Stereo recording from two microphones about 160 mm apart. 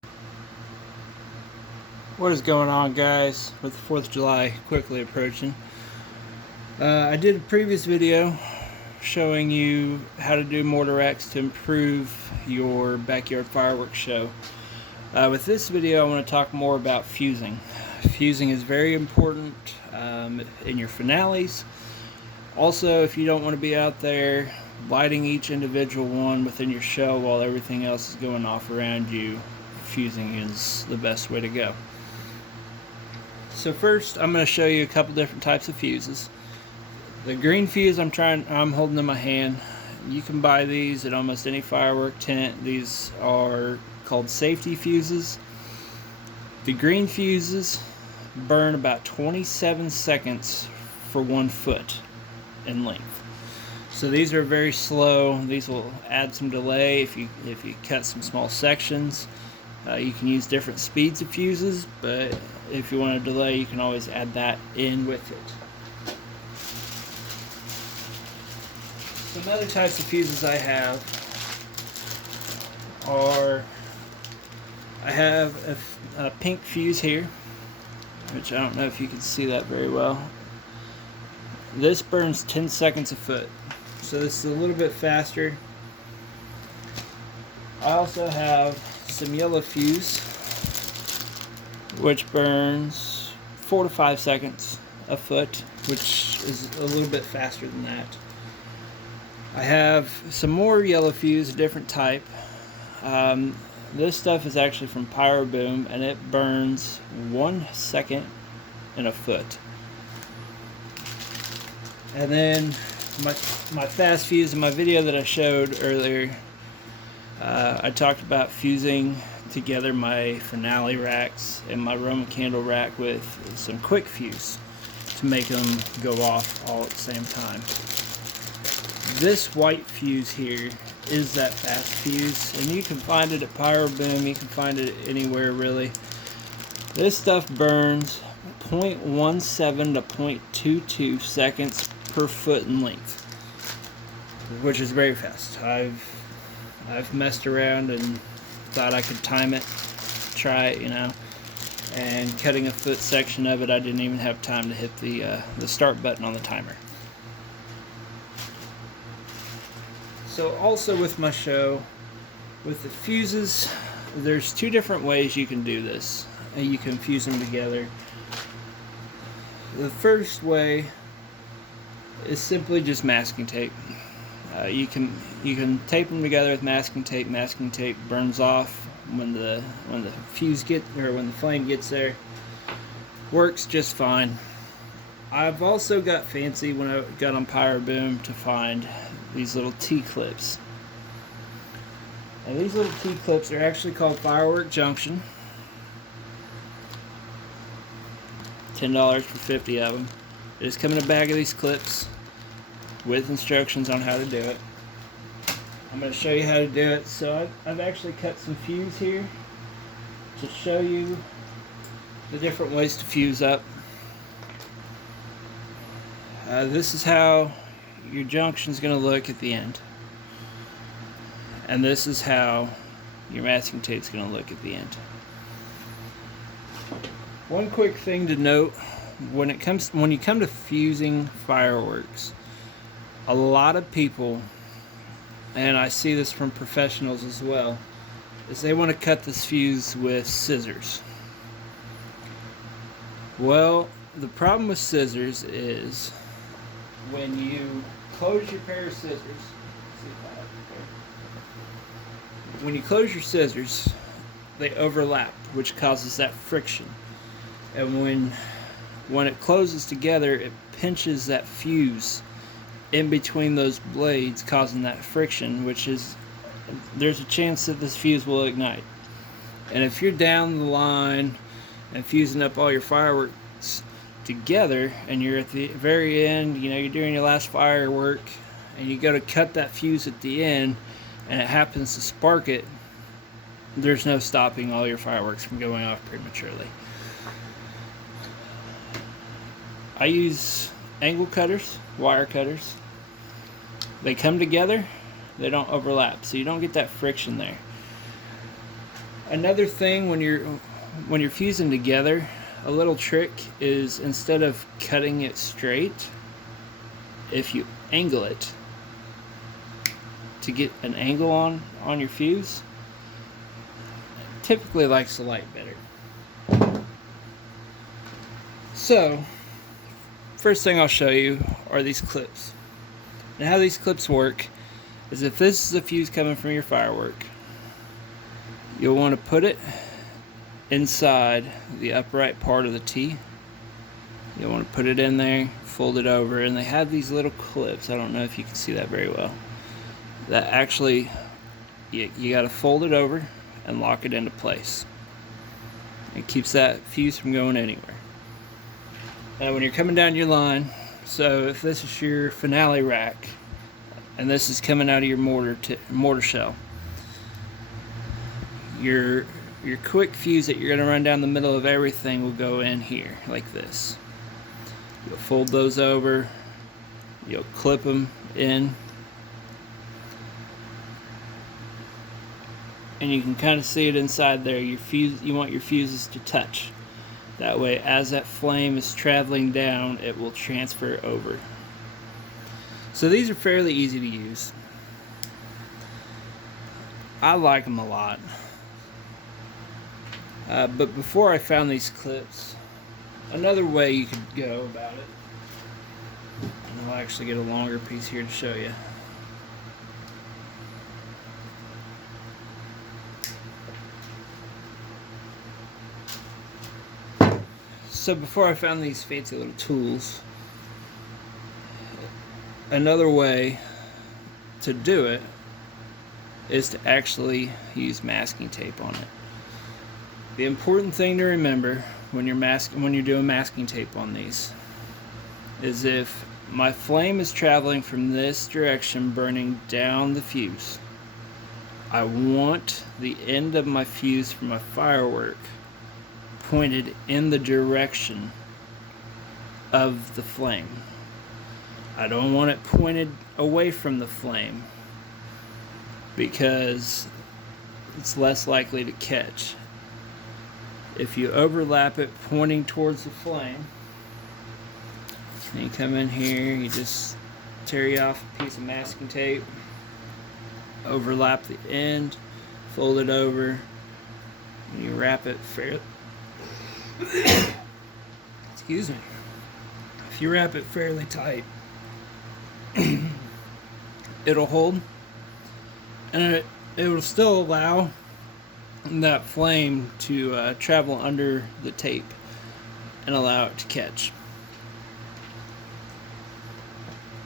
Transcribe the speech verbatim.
What is going on, guys, with the fourth of July quickly approaching? Uh, I did a previous video showing you how to do Mortarex to improve your backyard fireworks show. Uh, with this video I want to talk more about fusing. Fusing is very important um, in your finales. Also, if you don't want to be out there lighting each individual one within your show while everything else is going off around you, fusing is the best way to go. So first, I'm going to show you a couple different types of fuses. The green fuse I'm trying, I'm holding in my hand. You can buy these at almost any firework tent. These are called safety fuses. The green fuses burn about twenty-seven seconds for one foot in length. So these are very slow. These will add some delay if you if you cut some small sections. Uh, you can use different speeds of fuses, but if you want to delay, you can always add that in with it. Some other types of fuses I have are, I have a, a pink fuse here, which I don't know if you can see that very well. This burns ten seconds a foot, so this is a little bit faster. I also have some yellow fuse, which burns four to five seconds a foot, which is a little bit faster than that. I have some more yellow fuse, a different type. Um, this stuff is actually from Pyro Boom, and it burns one second in a foot. And then my, my fast fuse in my video that I showed earlier, uh, I talked about fusing together my finale racks and my Roman candle rack with some quick fuse to make them go off all at the same time. This white fuse here is that fast fuse, and you can find it at Pyro Boom, you can find it anywhere really. This stuff burns zero point one seven to zero point two two seconds per foot in length, which is very fast. I've I've messed around and thought I could time it, try it, you know, and cutting a foot section of it, I didn't even have time to hit the uh, the start button on the timer. So also with my show, with the fuses, there's two different ways you can do this, and you can fuse them together. The first way is simply just masking tape. Uh, you can you can tape them together with masking tape. Masking tape burns off when the when the fuse get or when the flame gets there. Works just fine. I've also got fancy when I got on Pyro Boom to find these little T-clips. And these little T-clips are actually called Firework Junction. ten dollars for fifty of them. They just come in a bag of these clips with instructions on how to do it. I'm going to show you how to do it. So I've, I've actually cut some fuse here to show you the different ways to fuse up. Uh, this is how your junction is going to look at the end, and this is how your masking tape is going to look at the end. One quick thing to note: when it comes when you come to fusing fireworks, a lot of people, and I see this from professionals as well, is they want to cut this fuse with scissors. Well, the problem with scissors is when you close your pair of scissors, see if I have it there. When you close your scissors, they overlap, which causes that friction. and when when it closes together, it pinches that fuse in between those blades, causing that friction, which is, there's a chance that this fuse will ignite. And if you're down the line and fusing up all your fireworks together, and you're at the very end, you know, you're doing your last firework, and you go to cut that fuse at the end, and it happens to spark it, there's no stopping all your fireworks from going off prematurely. I use angle cutters, wire cutters. They come together, they don't overlap, so you don't get that friction there. Another thing when you're when you're fusing together, a little trick is, instead of cutting it straight, if you angle it to get an angle on on your fuse, it typically likes the light better. So first thing I'll show you are these clips. And how these clips work is, if this is a fuse coming from your firework, you'll want to put it inside the upright part of the T. You'll want to put it in there, fold it over, and they have these little clips. I don't know if you can see that very well. That actually, you, you got to fold it over and lock it into place. It keeps that fuse from going anywhere. Now when you're coming down your line, so if this is your finale rack, and this is coming out of your mortar t mortar shell, your your quick fuse that you're going to run down the middle of everything will go in here like this. You'll fold those over, you'll clip them in, and you can kind of see it inside there. Your fuse, you want your fuses to touch. That way, as that flame is traveling down, it will transfer over. So these are fairly easy to use. I like them a lot. Uh, but before I found these clips, another way you could go about it, and I'll actually get a longer piece here to show you. So before I found these fancy little tools, another way to do it is to actually use masking tape on it. The important thing to remember when you're mask when you're doing masking tape on these is, if my flame is traveling from this direction, burning down the fuse, I want the end of my fuse from my firework pointed in the direction of the flame. I don't want it pointed away from the flame, because it's less likely to catch. If you overlap it pointing towards the flame, and you come in here, you just tear off a piece of masking tape, overlap the end, fold it over, and you wrap it fairly excuse me if you wrap it fairly tight, it'll hold, and it, it will still allow that flame to uh, travel under the tape and allow it to catch.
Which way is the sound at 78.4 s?
65° left (ahead or behind).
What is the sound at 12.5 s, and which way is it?
Speech, 80° left.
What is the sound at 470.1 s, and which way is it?
Speech, 90° left.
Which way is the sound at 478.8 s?
75° left (ahead or behind).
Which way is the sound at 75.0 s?
90° left.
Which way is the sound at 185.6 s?
90° left.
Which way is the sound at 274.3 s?
65° left (ahead or behind).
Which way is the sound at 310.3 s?
65° left (ahead or behind).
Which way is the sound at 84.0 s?
90° left.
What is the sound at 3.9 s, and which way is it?
Speech, 75° left (ahead or behind).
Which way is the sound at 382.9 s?
90° left.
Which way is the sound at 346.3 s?
90° left.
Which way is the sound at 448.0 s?
70° left (ahead or behind).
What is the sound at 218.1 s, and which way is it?
Speech, 55° left (ahead or behind).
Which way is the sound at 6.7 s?
90° left.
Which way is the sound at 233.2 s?
90° left.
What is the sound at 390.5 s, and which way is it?
Speech, 90° left.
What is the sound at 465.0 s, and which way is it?
Speech, 90° left.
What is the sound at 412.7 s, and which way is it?
Speech, 90° left.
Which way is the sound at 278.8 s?
90° left.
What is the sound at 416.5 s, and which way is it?
Speech, 90° left.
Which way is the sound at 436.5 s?
80° left.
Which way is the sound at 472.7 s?
90° left.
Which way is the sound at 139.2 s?
50° left (ahead or behind).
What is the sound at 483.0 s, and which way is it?
Speech, 70° left (ahead or behind).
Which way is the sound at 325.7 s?
75° left (ahead or behind).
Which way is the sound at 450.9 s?
90° left.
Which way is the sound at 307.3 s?
60° left (ahead or behind).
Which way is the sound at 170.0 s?
90° left.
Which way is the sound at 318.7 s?
90° left.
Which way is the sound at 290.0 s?
50° left (ahead or behind).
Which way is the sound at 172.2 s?
90° left.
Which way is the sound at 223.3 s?
60° left (ahead or behind).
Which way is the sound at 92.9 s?
40° left (ahead or behind).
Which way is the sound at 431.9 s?
75° left (ahead or behind).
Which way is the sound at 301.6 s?
75° left (ahead or behind).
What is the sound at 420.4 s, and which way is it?
Speech, 90° left.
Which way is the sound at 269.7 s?
90° left.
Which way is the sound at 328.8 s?
90° left.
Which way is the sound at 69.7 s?
90° left.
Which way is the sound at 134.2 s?
70° left (ahead or behind).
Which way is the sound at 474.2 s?
85° left.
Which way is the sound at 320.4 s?
90° left.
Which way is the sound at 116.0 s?
75° left (ahead or behind).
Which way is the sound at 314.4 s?
55° left (ahead or behind).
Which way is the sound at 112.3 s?
90° left.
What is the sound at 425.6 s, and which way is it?
Speech, 90° left.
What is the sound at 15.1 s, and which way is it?
Speech, 70° left (ahead or behind).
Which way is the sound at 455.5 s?
90° left.